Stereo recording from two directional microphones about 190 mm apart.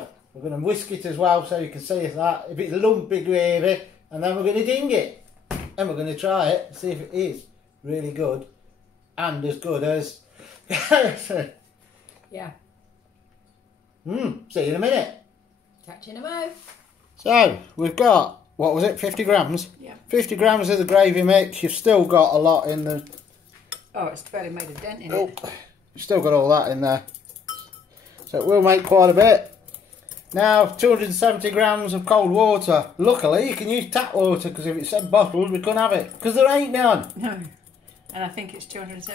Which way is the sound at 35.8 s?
5° right (ahead or behind).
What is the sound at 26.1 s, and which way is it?
Speech, 15° right (ahead or behind).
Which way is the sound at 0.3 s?
5° right (ahead or behind).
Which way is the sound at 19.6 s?
Centre (ahead or behind).